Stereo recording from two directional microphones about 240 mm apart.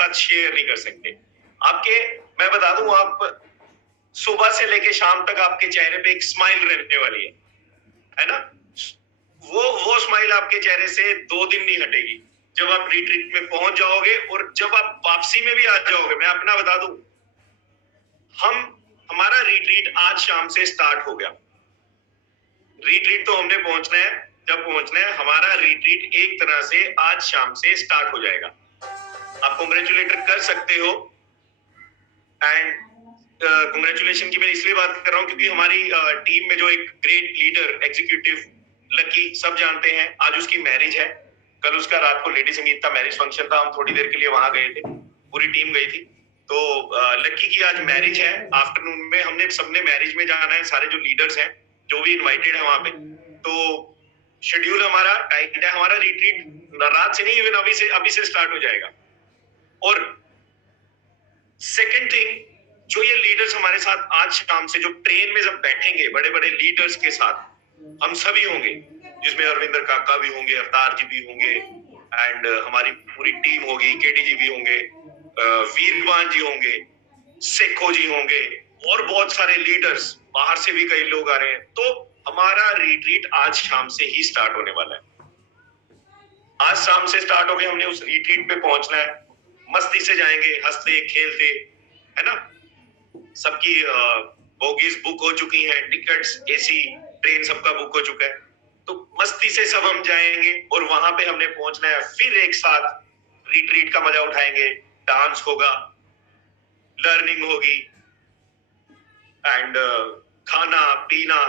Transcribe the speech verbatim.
साथ शेयर नहीं कर सकते। आपके मैं बता दूं, आप सुबह से लेके शाम तक आपके चेहरे पे एक स्माइल रहने वाली है, है ना? वो वो स्माइल आपके चेहरे से दो दिन नहीं हटेगी जब आप रिट्रीट में पहुंच जाओगे। और जब आप वापसी में भी आ जाओगे, मैं अपना बता दूं, हम हमारा रिट्रीट आज शाम से स्टार्ट हो गया। रिट्रीट तो हमने पहुंचना है, जब पहुंचना है हमारा रिट्रीट एक तरह से आज शाम से स्टार्ट हो जाएगा। आप कांग्रेचुलेट कर सकते हो। एंड कांग्रेचुलेशन uh, की मैं इसलिए बात कर रहा हूं क्योंकि हमारी टीम uh, में जो एक ग्रेट लीडर एग्जीक्यूटिव लकी सब जानते हैं, आज उसकी मैरिज है। कल उसका रात को लेडी संगीत का मैरिज फंक्शन था, हम थोड़ी देर के लिए वहां गए थे, पूरी टीम गई थी। तो uh, लकी की आज मैरिज है आफ्टरनून में, हमने सबने मैरिज में जाना है, सारे जो लीडर्स हैं जो भी इन्वाइटेड है वहां पे। तो शेड्यूल हमारा टाइट है, हमारा रिट्रीट रात से नहीं इवन अभी से अभी से स्टार्ट हो जाएगा। और सेकेंड थिंग, जो ये लीडर्स हमारे साथ आज शाम से जो ट्रेन में जब बैठेंगे, बड़े बड़े लीडर्स के साथ हम सभी होंगे, जिसमें अरविंदर काका भी होंगे, अवतार जी भी होंगे, एंड uh, हमारी पूरी टीम होगी, केटी जी भी होंगे, uh, वीरवान जी होंगे, सेखो जी होंगे, और बहुत सारे लीडर्स, बाहर से भी कई लोग आ रहे हैं। तो हमारा रिट्रीट आज शाम से ही स्टार्ट होने वाला है। आज शाम से स्टार्ट हो गए, हमने उस रिट्रीट पे पहुंचना है, मस्ती से जाएंगे, हंसते खेलते, है ना? सबकी बोगीज बुक हो चुकी हैं, टिकट्स, एसी ट्रेन सबका बुक हो चुका है। तो मस्ती से सब हम जाएंगे और वहां पे हमने पहुंचना है, फिर एक साथ रिट्रीट का मजा उठाएंगे। डांस होगा, लर्निंग होगी, एंड uh, खाना पीना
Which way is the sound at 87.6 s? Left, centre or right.
Right.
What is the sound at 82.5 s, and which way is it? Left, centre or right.
A man's voice, right.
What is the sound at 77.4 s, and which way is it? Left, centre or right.
Speech, right.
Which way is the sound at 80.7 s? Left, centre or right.
Right.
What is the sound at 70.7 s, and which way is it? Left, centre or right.
Speech, right.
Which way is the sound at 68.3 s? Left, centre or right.
Right.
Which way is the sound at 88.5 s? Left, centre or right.
Right.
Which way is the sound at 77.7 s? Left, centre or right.
Right.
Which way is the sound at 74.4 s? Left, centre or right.
Right.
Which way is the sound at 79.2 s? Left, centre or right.
Right.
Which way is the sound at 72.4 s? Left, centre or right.
Right.